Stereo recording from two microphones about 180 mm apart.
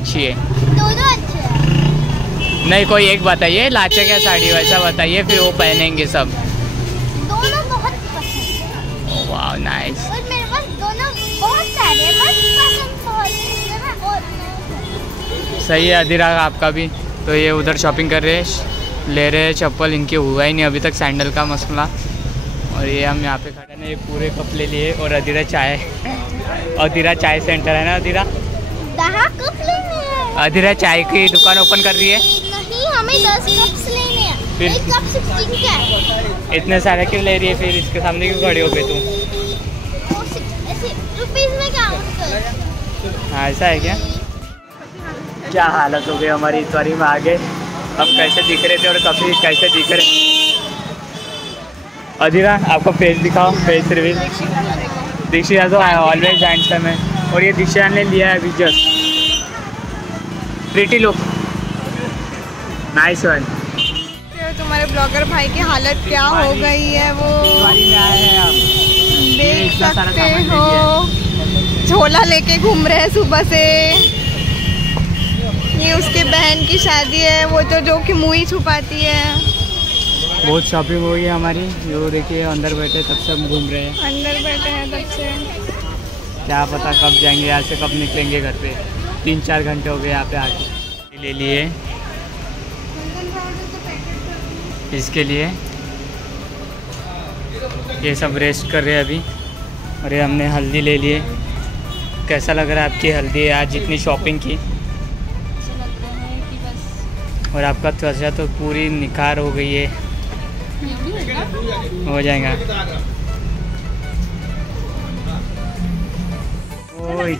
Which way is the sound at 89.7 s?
10° right (ahead or behind).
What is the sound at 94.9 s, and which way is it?
Speech, 5° right (ahead or behind).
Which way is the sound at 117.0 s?
Centre (ahead or behind).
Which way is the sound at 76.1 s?
Centre (ahead or behind).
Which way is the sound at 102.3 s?
Centre (ahead or behind).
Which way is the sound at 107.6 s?
Centre (ahead or behind).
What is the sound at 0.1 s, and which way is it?
Speech, centre (ahead or behind).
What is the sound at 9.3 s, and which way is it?
Speech, centre (ahead or behind).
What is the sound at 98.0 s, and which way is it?
Speech, centre (ahead or behind).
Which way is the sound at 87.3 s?
10° right (ahead or behind).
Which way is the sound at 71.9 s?
5° left (ahead or behind).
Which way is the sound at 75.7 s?
10° right (ahead or behind).